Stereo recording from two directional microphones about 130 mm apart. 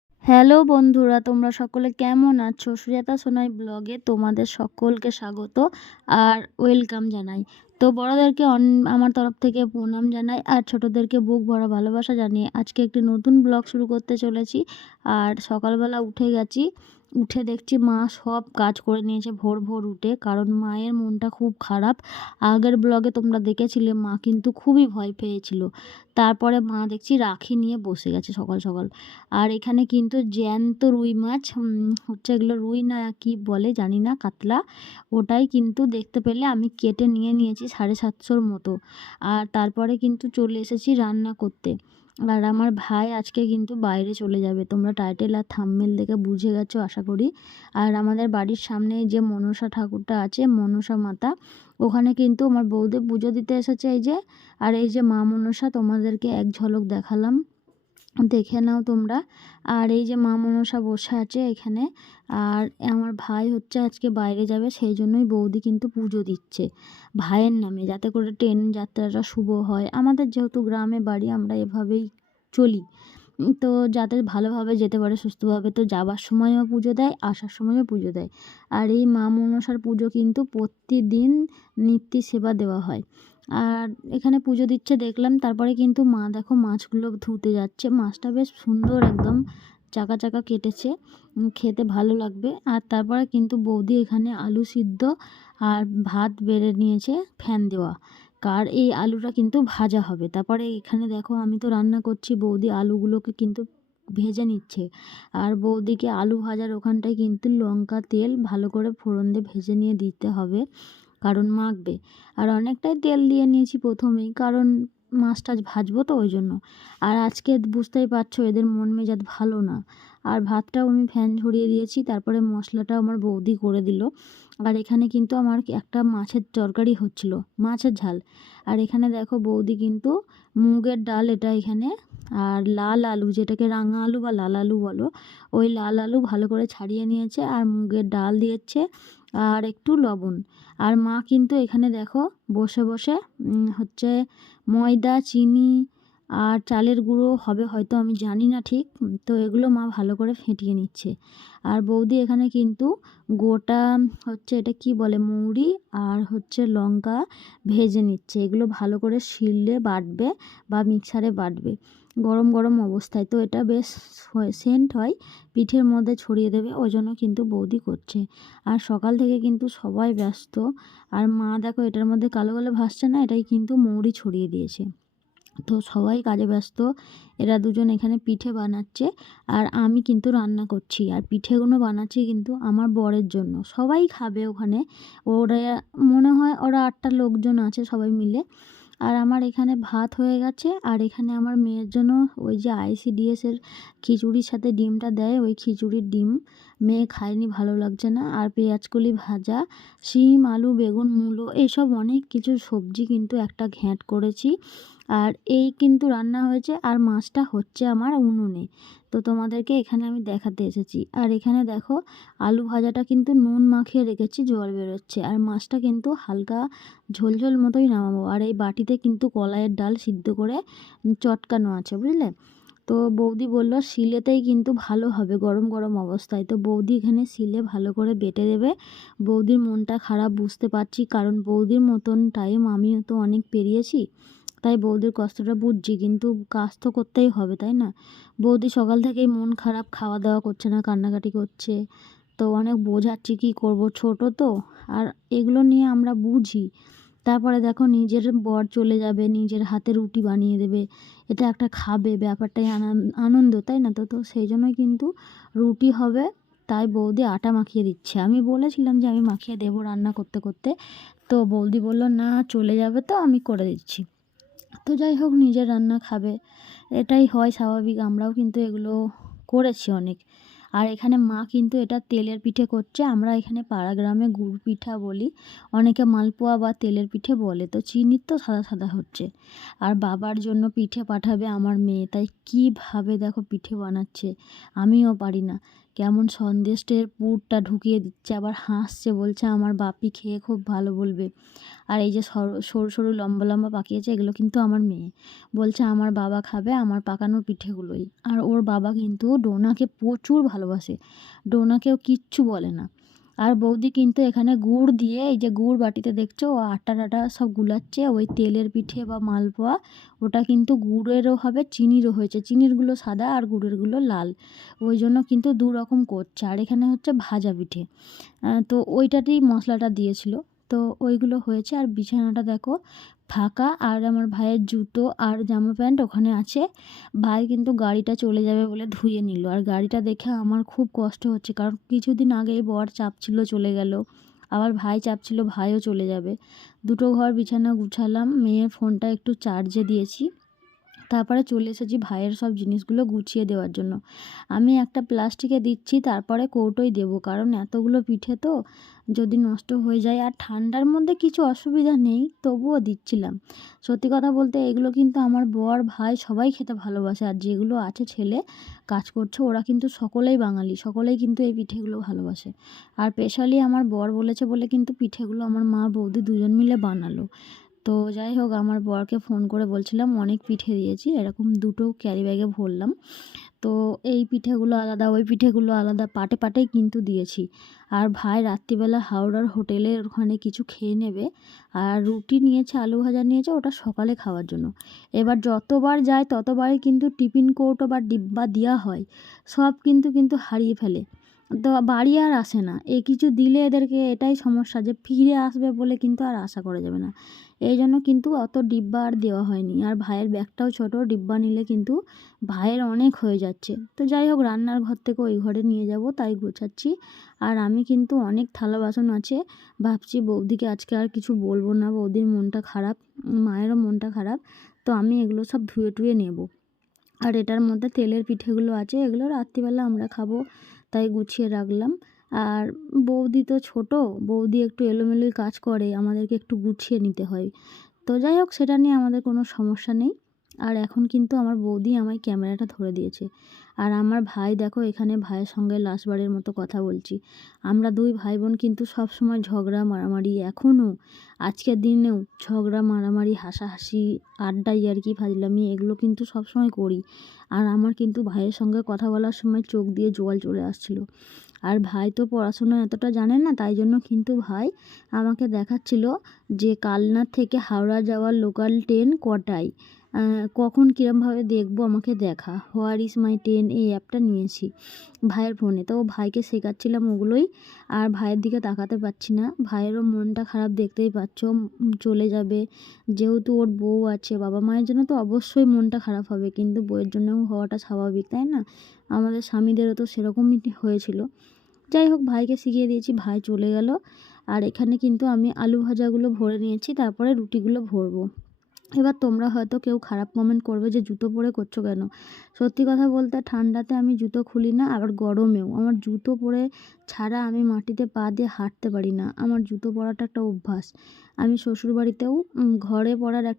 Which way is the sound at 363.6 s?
20° left (ahead or behind).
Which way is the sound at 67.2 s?
40° left (ahead or behind).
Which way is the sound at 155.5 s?
35° left (ahead or behind).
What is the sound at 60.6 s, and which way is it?
Speech, 30° left (ahead or behind).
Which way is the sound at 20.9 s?
25° left (ahead or behind).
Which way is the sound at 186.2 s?
30° left (ahead or behind).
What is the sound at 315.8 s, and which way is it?
Speech, 25° left (ahead or behind).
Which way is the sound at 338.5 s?
40° left (ahead or behind).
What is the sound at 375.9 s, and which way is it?
Speech, 45° left (ahead or behind).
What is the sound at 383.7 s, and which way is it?
A woman's voice, 30° left (ahead or behind).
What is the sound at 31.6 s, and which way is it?
Speech, 20° left (ahead or behind).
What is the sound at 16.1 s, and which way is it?
A woman's voice, 35° left (ahead or behind).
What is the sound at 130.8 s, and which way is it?
A woman's voice, 35° left (ahead or behind).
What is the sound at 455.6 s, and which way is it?
Speech, 25° left (ahead or behind).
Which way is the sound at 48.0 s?
30° left (ahead or behind).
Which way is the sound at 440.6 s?
15° left (ahead or behind).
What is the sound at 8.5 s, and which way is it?
Speech, 30° left (ahead or behind).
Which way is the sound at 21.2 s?
40° left (ahead or behind).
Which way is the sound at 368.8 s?
40° left (ahead or behind).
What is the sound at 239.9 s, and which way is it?
A woman's voice, 45° left (ahead or behind).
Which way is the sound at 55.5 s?
30° left (ahead or behind).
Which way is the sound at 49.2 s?
15° left (ahead or behind).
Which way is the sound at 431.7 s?
25° left (ahead or behind).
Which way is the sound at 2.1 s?
30° left (ahead or behind).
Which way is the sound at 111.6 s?
40° left (ahead or behind).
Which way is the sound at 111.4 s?
30° left (ahead or behind).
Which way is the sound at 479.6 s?
30° left (ahead or behind).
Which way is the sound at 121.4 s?
30° left (ahead or behind).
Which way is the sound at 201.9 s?
35° left (ahead or behind).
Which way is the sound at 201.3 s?
50° left (ahead or behind).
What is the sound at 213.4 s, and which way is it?
Speech, 20° left (ahead or behind).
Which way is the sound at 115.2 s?
35° left (ahead or behind).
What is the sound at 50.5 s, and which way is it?
Speech, 15° left (ahead or behind).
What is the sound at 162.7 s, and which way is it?
Speech, 10° left (ahead or behind).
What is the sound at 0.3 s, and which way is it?
Speech, 75° left (ahead or behind).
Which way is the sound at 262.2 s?
55° left (ahead or behind).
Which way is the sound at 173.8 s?
20° left (ahead or behind).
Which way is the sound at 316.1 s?
40° left (ahead or behind).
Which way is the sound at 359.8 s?
30° left (ahead or behind).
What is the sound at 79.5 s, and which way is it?
A woman's voice, 25° left (ahead or behind).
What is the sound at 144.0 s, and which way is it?
Speech, 35° left (ahead or behind).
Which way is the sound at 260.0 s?
30° left (ahead or behind).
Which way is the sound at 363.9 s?
35° left (ahead or behind).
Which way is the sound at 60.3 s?
15° left (ahead or behind).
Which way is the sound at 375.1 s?
85° left.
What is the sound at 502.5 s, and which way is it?
Speech, 10° left (ahead or behind).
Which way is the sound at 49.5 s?
35° left (ahead or behind).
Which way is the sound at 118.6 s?
15° left (ahead or behind).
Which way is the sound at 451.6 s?
35° left (ahead or behind).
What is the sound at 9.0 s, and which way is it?
A woman's voice, 50° left (ahead or behind).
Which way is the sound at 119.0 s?
30° left (ahead or behind).